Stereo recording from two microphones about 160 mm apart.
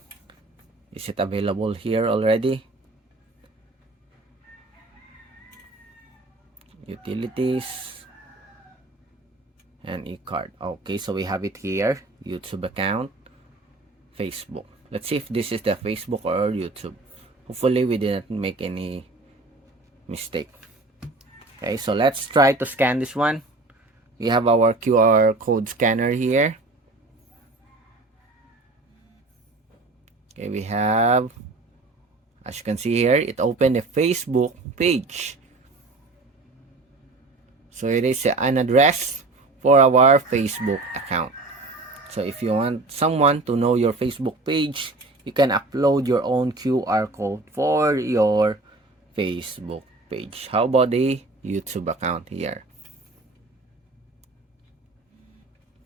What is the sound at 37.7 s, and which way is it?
Speech, 50° right (ahead or behind).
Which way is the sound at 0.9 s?
35° right (ahead or behind).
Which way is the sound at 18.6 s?
35° right (ahead or behind).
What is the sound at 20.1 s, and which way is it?
Speech, 35° right (ahead or behind).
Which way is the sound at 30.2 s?
45° right (ahead or behind).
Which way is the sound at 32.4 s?
45° right (ahead or behind).